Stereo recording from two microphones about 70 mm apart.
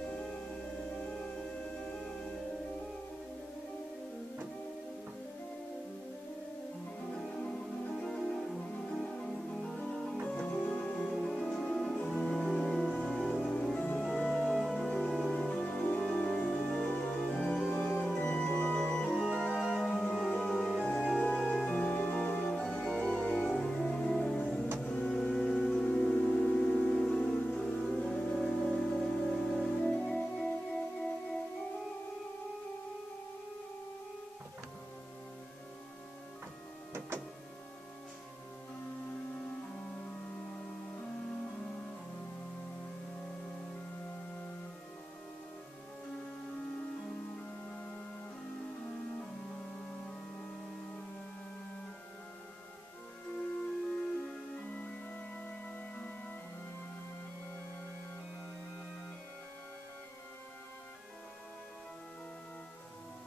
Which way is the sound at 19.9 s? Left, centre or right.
Centre.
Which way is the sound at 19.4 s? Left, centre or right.
Centre.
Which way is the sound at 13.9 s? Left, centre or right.
Centre.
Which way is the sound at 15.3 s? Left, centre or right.
Centre.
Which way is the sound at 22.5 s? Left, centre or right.
Centre.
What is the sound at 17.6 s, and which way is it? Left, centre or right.
Music, left.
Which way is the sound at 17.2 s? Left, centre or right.
Centre.